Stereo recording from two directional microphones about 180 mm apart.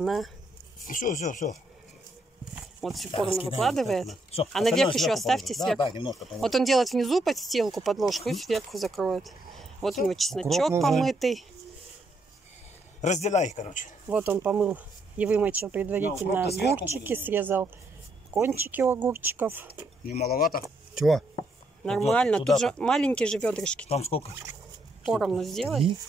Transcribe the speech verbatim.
На. Все, все, все. Вот всю форму да, выкладывает. Так, все, а наверх еще оставьте сверху. Да, да, немножко вот он делает внизу подстилку, подложку и сверху закроет. Вот все. У него чесночок помытый. Разделяй их, короче. Вот он помыл и вымочил предварительно огурчики, срезал кончики у огурчиков. Не маловато? Чего? Нормально. Туда, Тут же маленькие же ведрышки. Там сколько? Поровну сделай.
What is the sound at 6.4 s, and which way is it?
Speech, centre (ahead or behind).